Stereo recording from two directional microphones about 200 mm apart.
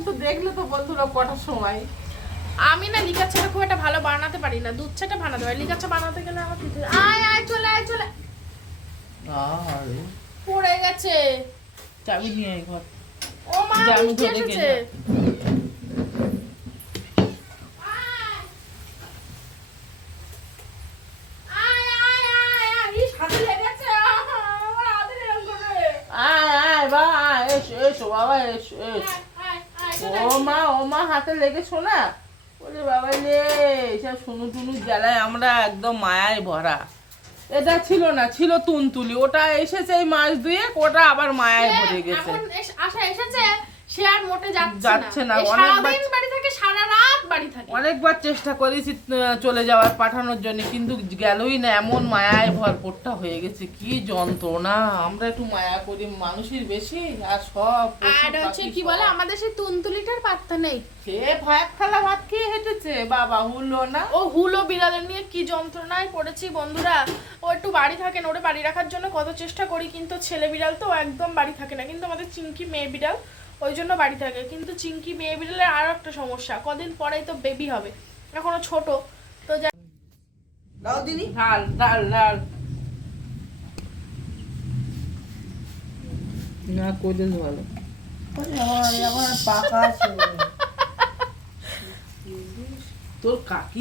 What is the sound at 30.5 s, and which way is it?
A woman's voice, 10° right (ahead or behind).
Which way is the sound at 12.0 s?
40° left (ahead or behind).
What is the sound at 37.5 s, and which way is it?
Speech, 5° right (ahead or behind).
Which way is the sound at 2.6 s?
Centre (ahead or behind).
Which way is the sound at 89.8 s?
5° right (ahead or behind).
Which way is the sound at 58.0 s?
40° left (ahead or behind).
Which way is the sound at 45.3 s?
5° right (ahead or behind).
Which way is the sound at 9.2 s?
45° left (ahead or behind).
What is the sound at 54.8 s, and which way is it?
Speech, 25° left (ahead or behind).